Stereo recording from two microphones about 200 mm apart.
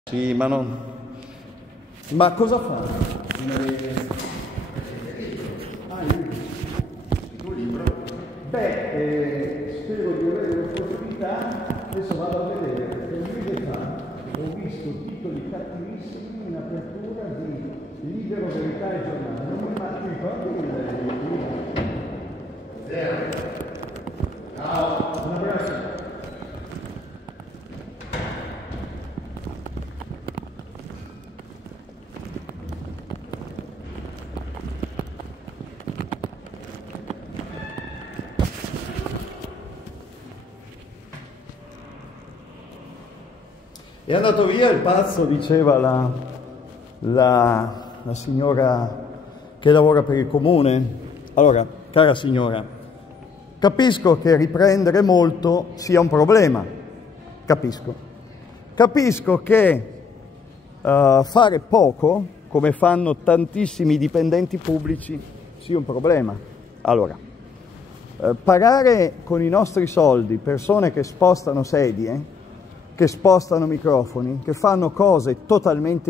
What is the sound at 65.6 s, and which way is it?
A man's voice, 25° left (ahead or behind).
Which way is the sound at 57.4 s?
20° left (ahead or behind).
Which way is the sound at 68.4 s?
15° left (ahead or behind).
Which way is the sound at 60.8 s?
10° left (ahead or behind).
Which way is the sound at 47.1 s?
20° left (ahead or behind).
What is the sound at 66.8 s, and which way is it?
A man's voice, 5° left (ahead or behind).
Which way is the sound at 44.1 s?
25° left (ahead or behind).